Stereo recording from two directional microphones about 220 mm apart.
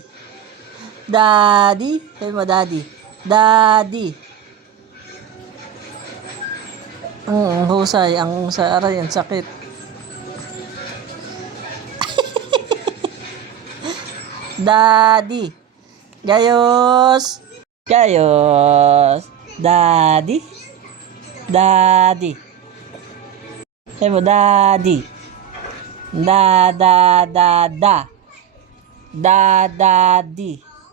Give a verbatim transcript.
Daddy. Sabi mo, Daddy. Daddy. Ang husay. Ang husay. Aray, ang sakit. Daddy. Gayos. Gayos. Daddy. Daddy. Sabi mo, Daddy. Da, da, da, da. Da, da, di.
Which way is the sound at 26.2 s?
30° right (ahead or behind).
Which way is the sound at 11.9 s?
20° right (ahead or behind).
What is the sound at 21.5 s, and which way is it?
Music, 30° right (ahead or behind).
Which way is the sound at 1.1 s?
20° right (ahead or behind).